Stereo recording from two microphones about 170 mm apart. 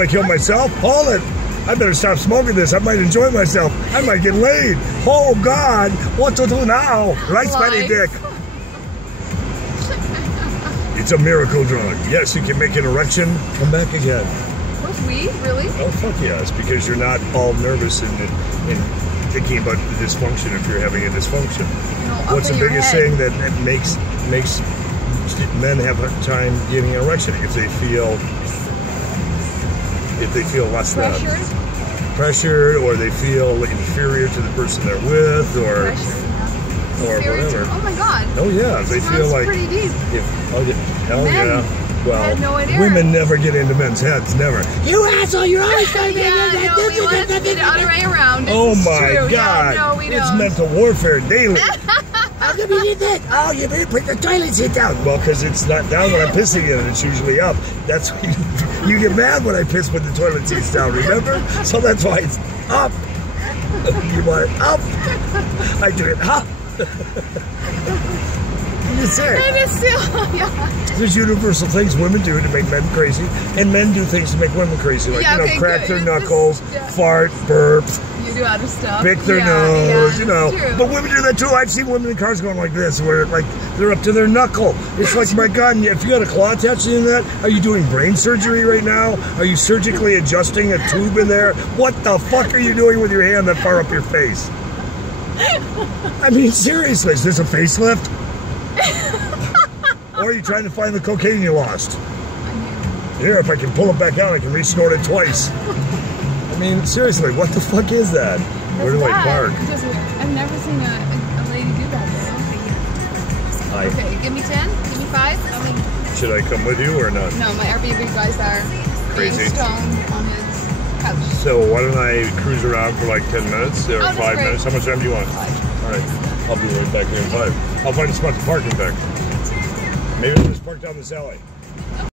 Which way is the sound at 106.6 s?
25° left (ahead or behind).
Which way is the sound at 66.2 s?
25° left (ahead or behind).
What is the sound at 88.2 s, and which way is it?
Speech, 25° left (ahead or behind).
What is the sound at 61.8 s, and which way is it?
Speech, 25° left (ahead or behind).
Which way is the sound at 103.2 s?
30° left (ahead or behind).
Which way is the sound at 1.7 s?
20° left (ahead or behind).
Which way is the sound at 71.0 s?
25° left (ahead or behind).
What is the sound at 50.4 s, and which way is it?
Speech, 30° left (ahead or behind).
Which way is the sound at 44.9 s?
25° left (ahead or behind).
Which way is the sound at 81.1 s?
15° left (ahead or behind).